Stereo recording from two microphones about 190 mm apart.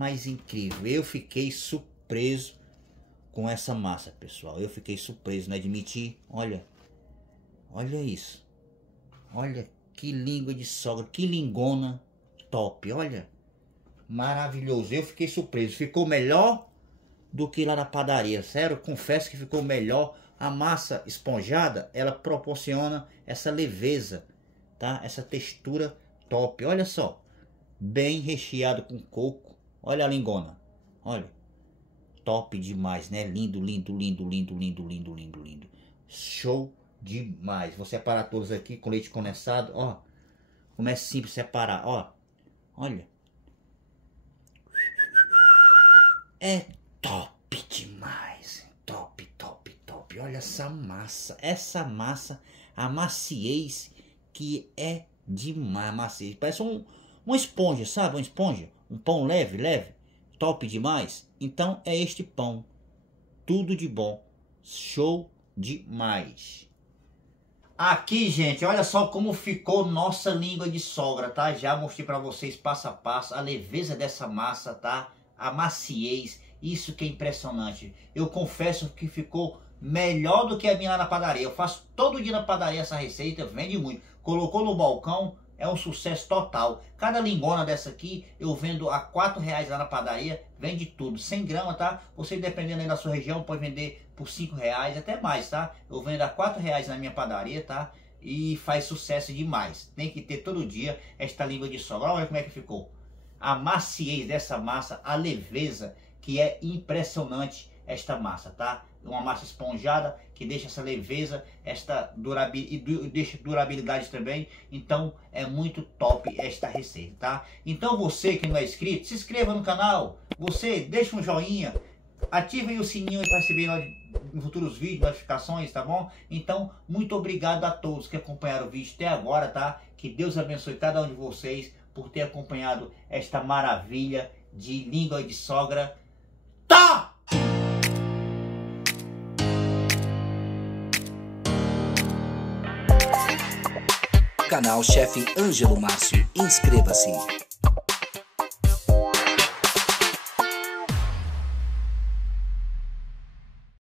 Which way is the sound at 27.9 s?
45° right (ahead or behind).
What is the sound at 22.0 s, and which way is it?
Speech, 55° right (ahead or behind).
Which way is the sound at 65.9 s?
45° right (ahead or behind).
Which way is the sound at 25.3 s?
55° right (ahead or behind).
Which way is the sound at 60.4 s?
35° right (ahead or behind).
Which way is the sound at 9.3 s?
60° right (ahead or behind).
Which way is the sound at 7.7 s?
40° right (ahead or behind).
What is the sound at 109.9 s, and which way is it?
Speech, 5° right (ahead or behind).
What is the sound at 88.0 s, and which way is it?
Speech, 5° right (ahead or behind).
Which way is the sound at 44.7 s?
40° right (ahead or behind).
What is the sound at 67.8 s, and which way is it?
Speech, 5° right (ahead or behind).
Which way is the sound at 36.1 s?
55° right (ahead or behind).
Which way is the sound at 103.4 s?
5° right (ahead or behind).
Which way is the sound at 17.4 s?
35° right (ahead or behind).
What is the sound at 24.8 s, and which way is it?
Speech, 35° right (ahead or behind).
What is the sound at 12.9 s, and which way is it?
Speech, 55° right (ahead or behind).